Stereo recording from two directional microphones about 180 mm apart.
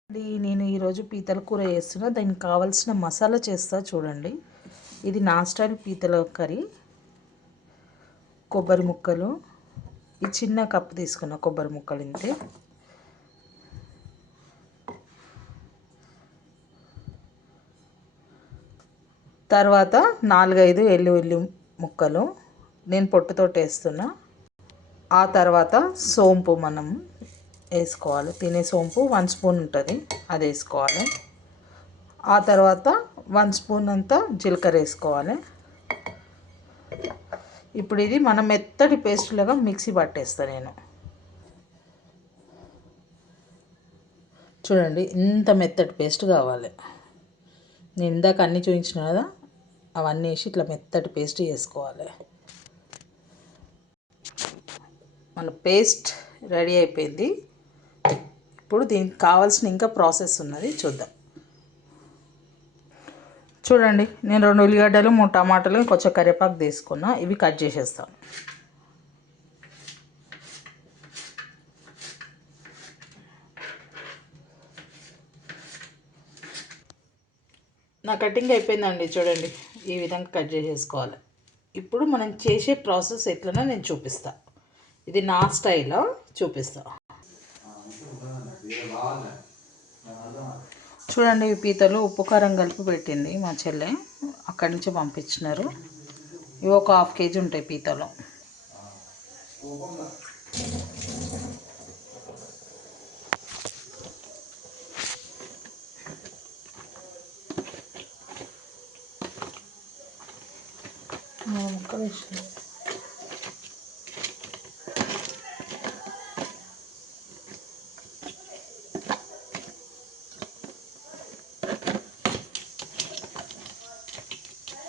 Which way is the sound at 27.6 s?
20° left (ahead or behind).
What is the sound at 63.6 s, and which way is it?
A man's voice, 15° left (ahead or behind).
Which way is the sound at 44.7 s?
15° left (ahead or behind).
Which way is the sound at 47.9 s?
30° left (ahead or behind).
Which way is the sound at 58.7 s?
20° left (ahead or behind).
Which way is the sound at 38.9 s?
5° left (ahead or behind).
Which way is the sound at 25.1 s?
20° left (ahead or behind).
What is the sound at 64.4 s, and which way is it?
A man's voice, 5° left (ahead or behind).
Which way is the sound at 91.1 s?
15° left (ahead or behind).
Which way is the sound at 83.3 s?
10° left (ahead or behind).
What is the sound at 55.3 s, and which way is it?
A woman's voice, 15° left (ahead or behind).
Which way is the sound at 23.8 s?
10° left (ahead or behind).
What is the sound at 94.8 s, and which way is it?
A woman's voice, 60° left (ahead or behind).